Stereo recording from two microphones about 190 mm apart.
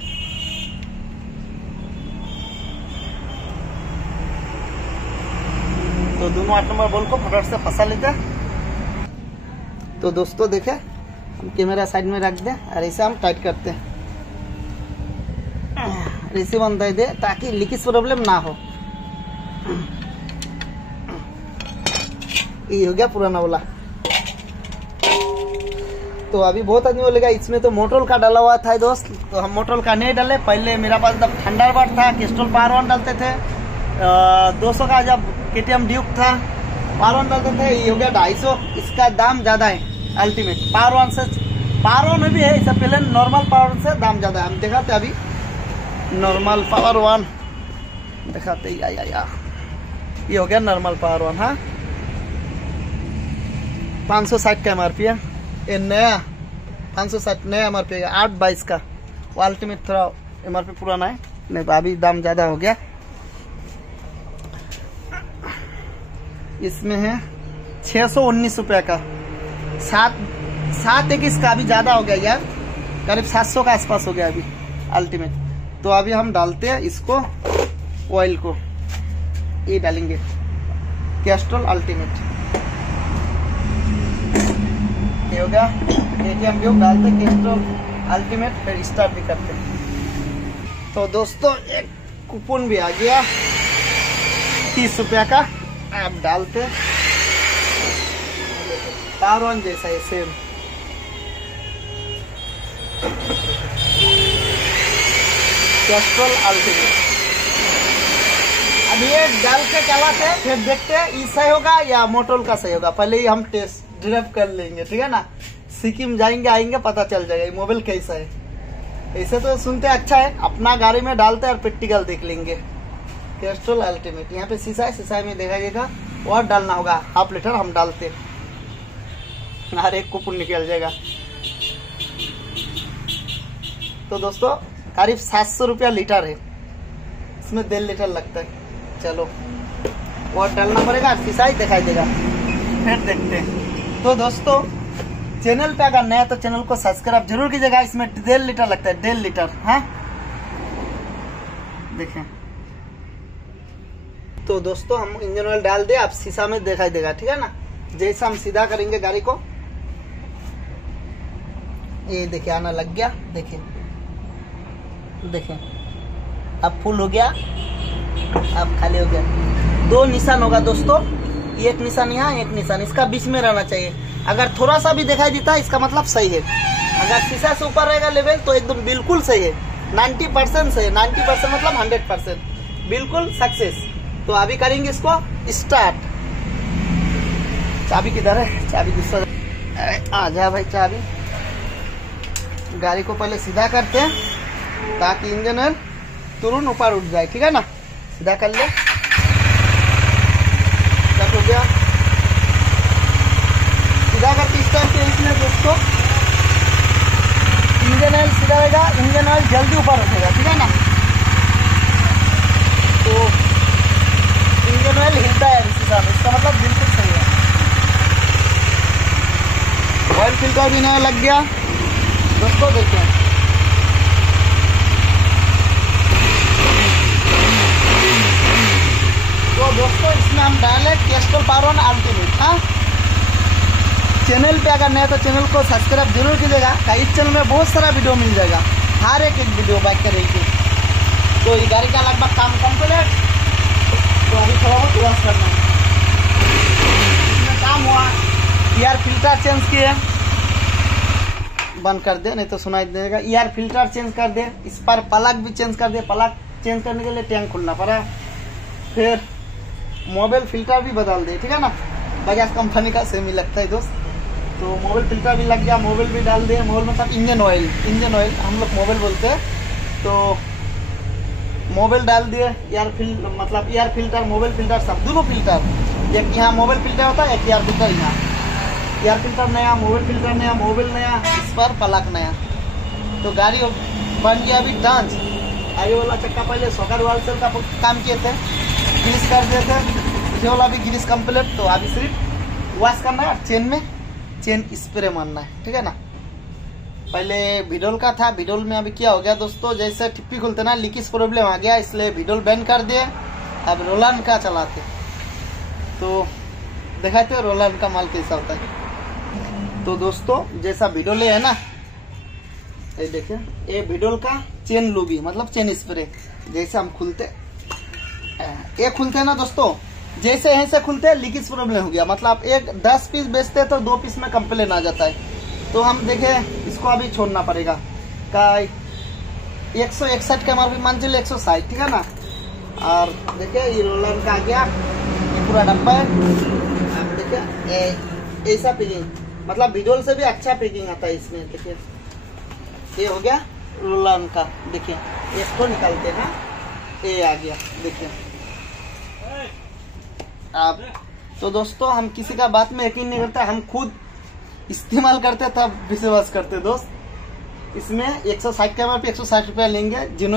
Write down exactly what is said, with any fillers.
तो दोनों आठ नंबर बॉल को फटाफट से फंसा लेते हैं। तो दोस्तों देखे हम कैमरा साइड में रख दे और ऐसे हम टाइट करते हैं, ऐसे बंद दे ताकि लीकेज प्रॉब्लम ना हो। ये हो गया पुराना वाला। तो अभी बहुत आदमी बोलेगा इसमें तो मोटरोल का डाला हुआ था दोस्त, तो हम मोटरोल का नहीं डाले। पहले मेरा पास जब थंडरबर्ड था कैस्ट्रॉल पावर वन डालते थे, दो सौ का जब केटीएम ड्यूक था पावर वन डालते थे। ये हो गया ढाई सौ, इसका दाम ज्यादा है अल्टीमेट पावर वन से। पावर वन में भी है, इससे पहले नॉर्मल पावर से दाम ज्यादा है। हम दिखाते अभी नॉर्मल पावर वन दिखाते। या, या, या। ये हो गया नॉर्मल पावर वन। हाँ पाँच सौ साठ का एम आर पी है, ये नया पाँच सौ साठ नया एम आर पी है, आठ बाईस का। वो अल्टीमेट थोड़ा एम आर पी पुराना है, नहीं अभी दाम ज्यादा हो गया। इसमें है छह सौ उन्नीस रुपये का, सात सात एक इसका अभी ज्यादा हो गया यार, करीब सात सौ का आसपास हो गया अभी अल्टीमेट। तो अभी हम डालते हैं इसको ऑयल को, ये डालेंगे कैस्ट्रॉल अल्टीमेट। ये हो गया केटीएम ड्यूक, डालते कैस्ट्रॉल अल्टीमेट, फिर स्टार्ट भी करते हैं। तो दोस्तों एक कूपन भी आ गया तीस रुपया का, आप डालते पावर वन जैसा है सेम। कैस्ट्रॉल अल्टीमेट अब ये डाल के चलाते हैं, फिर देखते हैं ये सही होगा या मोटरोल का सही होगा। पहले ही हम टेस्ट ड्राइव कर लेंगे, ठीक है ना। सिक्किम जाएंगे आएंगे पता चल जाएगा ये मोबाइल कैसा है। ऐसे तो सुनते अच्छा है, अपना गाड़ी में डालते हैं और प्रैक्टिकल देख लेंगे। कैस्ट्रॉल अल्टीमेट यहाँ पे शीशा है, शीशा में दिखाइएगा और डालना होगा हाफ लीटर। हम डालते हर एक कूपन निकल जाएगा। तो दोस्तों करीब सात सौ रुपया लीटर है, इसमें डेढ़ लीटर लगता है। चलो और डालना पड़ेगा, शीशा ही दिखाई देगा, फिर देखते हैं। तो दोस्तों चैनल पे अगर नया तो चैनल को सब्सक्राइब जरूर कीजिएगा। इसमें डेढ़ लीटर लगता है, डेढ़ लीटर। हाँ देखें। तो दोस्तों हम इंजन ऑयल डाल दे, आप शीशा में दिखाई देगा, ठीक है ना। जैसा हम सीधा करेंगे गाड़ी को, ये देखिए आना लग गया, देखिए देखिए अब फुल हो गया, अब खाली हो गया। दो निशान होगा दोस्तों, एक निशान यहाँ एक निशान, इसका बीच में रहना चाहिए। अगर थोड़ा सा भी दिखाई देता है इसका मतलब सही है। अगर शीशा से ऊपर रहेगा लेवल तो एकदम बिल्कुल सही है, नाइन्टी परसेंट सही है। नाइन्टी परसेंट मतलब हंड्रेड परसेंट बिल्कुल सक्सेस। तो अभी करेंगे इसको स्टार्ट। चाबी किधर है? चाबी दूसरा आ जा भाई। चाबी गाड़ी को पहले सीधा करते हैं ताकि इंजन तुरंत ऊपर उठ जाए, ठीक है ना। सीधा कर ले, कट हो गया, सीधा करके इस टाइप से इसमें दोस्तों इंजन ऑयल सीधा रहेगा, इंजन ऑयल जल्दी ऊपर उठेगा, ठीक है ना। तो इंजन ऑयल हिलता है इसी साथ, इसका मतलब बिल्कुल सही है। ऑयल फिल्टर भी नया लग गया दोस्तों, देखते हैं। तो दोस्तों इसमें हम डाले कैस्ट्रॉल पावर वन अल्टीमेट। हाँ, चैनल पे अगर नया तो चैनल को सब्सक्राइब जरूर कीजिएगा, इस चैनल में बहुत सारा वीडियो मिल जाएगा, हर एक एक वीडियो बाइक करेंगे। तो ये गाड़ी का लगभग काम कंप्लीट, तो अभी थोड़ा बहुत वॉश करना है। इसमें काम हुआ, एयर फिल्टर चेंज किए, बंद कर दे नहीं तो सुनाई देगा। एयर फिल्टर चेंज कर दे, इस पर प्लग भी चेंज कर दे, प्लग चेंज करने के लिए टैंक खोलना पड़ा। फिर मोबाइल फिल्टर भी बदल दे, ठीक है ना, बजाज कंपनी का सेम ही लगता है दोस्त। तो मोबाइल फिल्टर भी लग गया, मोबाइल भी डाल दे। मोबाइल मतलब इंजन ऑयल, इंजन ऑयल हम लोग मोबाइल बोलते हैं। तो मोबाइल डाल दिए, एयर फिल मतलब एयर फिल्टर, मोबाइल फिल्टर, सब दोनों फिल्टर, एक यहाँ मोबाइल फिल्टर होता है, एक एयर फिल्टर यहाँ। एयर फिल्टर नया, मोबाइल फिल्टर नया, मोबाइल नया, इस पर प्लग नया। तो गाड़ी बन गया अभी टंच। आगे वाला चक्का पहले सॉकेट वाल सेल का काम किए थे, ग्रीस कर दिए थे, पीछे वाला भी ग्रीस कम्प्लीट। तो अभी सिर्फ वॉश करना है और चेन में चेन स्प्रे मारना है, ठीक है ना। पहले विडोल का था, विडोल में अभी क्या हो गया दोस्तों, जैसे टिप्पी खुलते ना लीकेज प्रॉब्लम आ गया, इसलिए विडोल बैन कर दिए। अब रोलान का चलाते, तो दिखाते रोलान का माल कैसा होता है। तो दोस्तों जैसा विडोल है ना, ये देखिए, ये विडोल का चेन लूबी मतलब चेन स्प्रे, जैसे हम खुलते ये खुलते हैं ना दोस्तों, जैसे यहीं से खुलते हैं लीकेज प्रॉब्लम हो गया, मतलब एक दस पीस बेचते हैं तो दो पीस में कंप्लेन आ जाता है। तो हम देखे इसको अभी छोड़ना पड़ेगा का एक सौ इकसठ के एम आर पी मान चलिए एक सौ साठ, ठीक है ना। और देखिए ये रोलर का आ गया, ये पूरा डब्बा है। देखिए ऐसा पैकिंग, मतलब विडोल से भी अच्छा पैकिंग आता है इसमें। देखिए ये हो गया रोलर का, देखिए इसको निकालते हैं, ये आ गया देखिए आप। तो दोस्तों हम किसी का बात में यकीन नहीं करते, हम खुद इस्तेमाल करते तब विश्वास करते दोस्त। इसमें एक सौ साठ के एम आर पी एक सौ साठ रुपया लेंगे, जिन्होंने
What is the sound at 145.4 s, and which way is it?
Speech, 15° right (ahead or behind).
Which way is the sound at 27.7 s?
10° right (ahead or behind).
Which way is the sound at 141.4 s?
15° right (ahead or behind).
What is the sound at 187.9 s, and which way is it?
Speech, 5° right (ahead or behind).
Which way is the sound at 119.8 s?
10° right (ahead or behind).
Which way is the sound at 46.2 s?
10° right (ahead or behind).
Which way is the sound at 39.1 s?
10° left (ahead or behind).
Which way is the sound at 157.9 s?
Centre (ahead or behind).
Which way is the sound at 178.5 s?
15° right (ahead or behind).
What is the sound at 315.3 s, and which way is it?
Speech, 25° left (ahead or behind).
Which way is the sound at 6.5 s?
10° right (ahead or behind).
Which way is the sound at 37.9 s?
15° right (ahead or behind).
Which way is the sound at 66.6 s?
10° right (ahead or behind).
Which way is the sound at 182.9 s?
10° right (ahead or behind).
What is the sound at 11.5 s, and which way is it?
Speech, 5° left (ahead or behind).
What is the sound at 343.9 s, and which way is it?
Speech, 30° left (ahead or behind).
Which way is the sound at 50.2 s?
15° right (ahead or behind).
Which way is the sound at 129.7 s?
15° right (ahead or behind).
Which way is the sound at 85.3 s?
15° right (ahead or behind).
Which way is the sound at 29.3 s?
10° right (ahead or behind).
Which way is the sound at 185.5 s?
20° right (ahead or behind).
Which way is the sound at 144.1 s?
Centre (ahead or behind).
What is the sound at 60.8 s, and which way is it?
Speech, 5° left (ahead or behind).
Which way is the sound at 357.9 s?
20° left (ahead or behind).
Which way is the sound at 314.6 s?
30° left (ahead or behind).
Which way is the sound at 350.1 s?
30° left (ahead or behind).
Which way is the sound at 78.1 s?
5° right (ahead or behind).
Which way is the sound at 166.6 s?
25° right (ahead or behind).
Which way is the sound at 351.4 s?
25° left (ahead or behind).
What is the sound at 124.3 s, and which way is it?
A woman's voice, centre (ahead or behind).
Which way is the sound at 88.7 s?
15° right (ahead or behind).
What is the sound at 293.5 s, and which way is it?
A man's voice, 20° left (ahead or behind).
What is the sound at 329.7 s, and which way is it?
Speech, 20° left (ahead or behind).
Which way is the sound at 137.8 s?
10° right (ahead or behind).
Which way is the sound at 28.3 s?
15° left (ahead or behind).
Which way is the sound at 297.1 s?
20° left (ahead or behind).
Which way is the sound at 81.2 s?
10° right (ahead or behind).